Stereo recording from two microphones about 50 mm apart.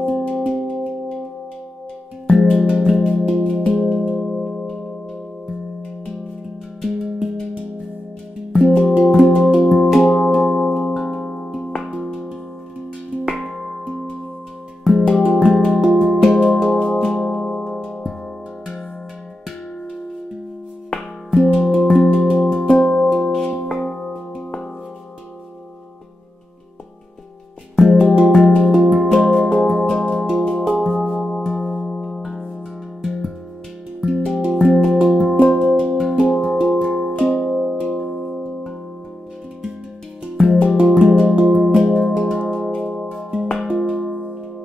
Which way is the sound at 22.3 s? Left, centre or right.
Centre.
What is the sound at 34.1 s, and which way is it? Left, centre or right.
Music, centre.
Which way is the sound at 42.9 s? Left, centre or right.
Centre.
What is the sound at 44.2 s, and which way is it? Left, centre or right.
Music, centre.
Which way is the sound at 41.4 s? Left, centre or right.
Centre.